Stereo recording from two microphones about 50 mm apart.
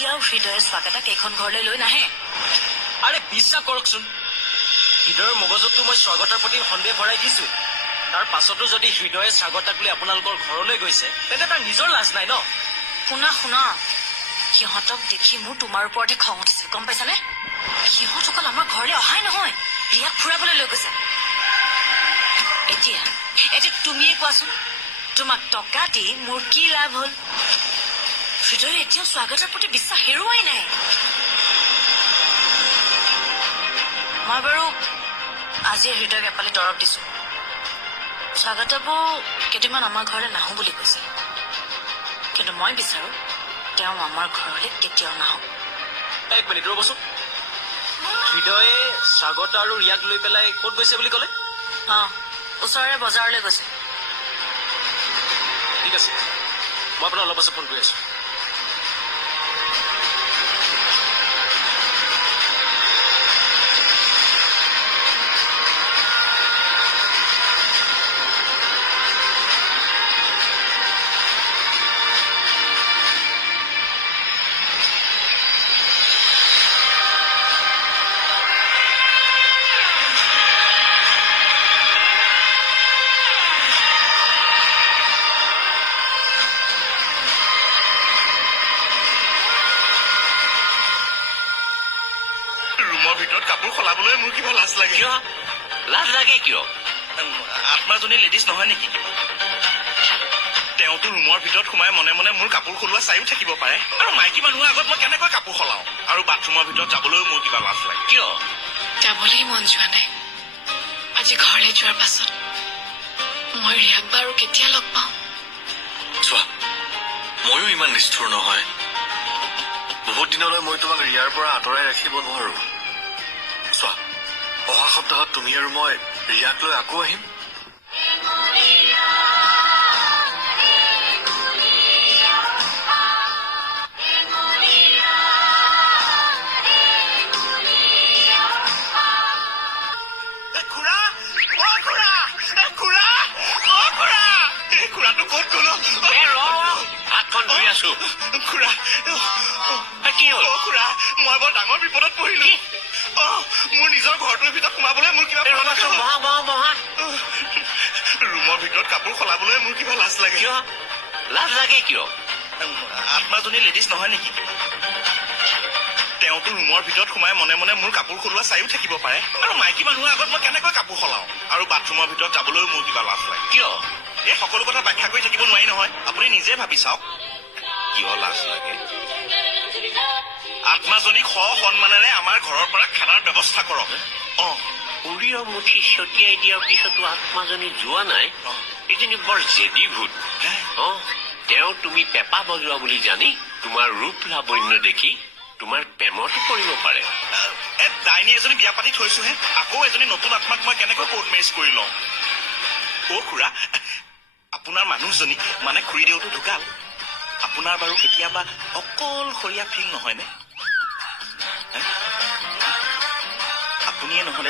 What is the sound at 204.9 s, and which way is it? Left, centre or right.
Speech, left.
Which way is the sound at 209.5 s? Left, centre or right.
Left.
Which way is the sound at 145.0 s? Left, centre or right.
Left.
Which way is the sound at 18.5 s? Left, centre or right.
Left.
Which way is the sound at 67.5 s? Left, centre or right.
Right.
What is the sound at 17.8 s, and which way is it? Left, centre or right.
Speech, left.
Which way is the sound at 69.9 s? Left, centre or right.
Right.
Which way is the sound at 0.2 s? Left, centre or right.
Left.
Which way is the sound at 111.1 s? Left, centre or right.
Centre.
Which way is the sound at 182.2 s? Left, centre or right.
Centre.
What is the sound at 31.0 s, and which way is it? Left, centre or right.
Music, right.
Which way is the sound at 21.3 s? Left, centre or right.
Right.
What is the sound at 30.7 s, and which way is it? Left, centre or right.
Speech, right.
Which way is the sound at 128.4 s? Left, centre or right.
Right.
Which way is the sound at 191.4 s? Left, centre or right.
Left.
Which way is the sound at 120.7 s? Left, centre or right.
Left.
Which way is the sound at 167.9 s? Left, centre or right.
Left.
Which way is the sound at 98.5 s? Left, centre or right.
Left.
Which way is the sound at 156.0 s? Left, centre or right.
Centre.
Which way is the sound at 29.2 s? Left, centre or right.
Left.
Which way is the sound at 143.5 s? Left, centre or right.
Left.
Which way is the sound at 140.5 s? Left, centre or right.
Left.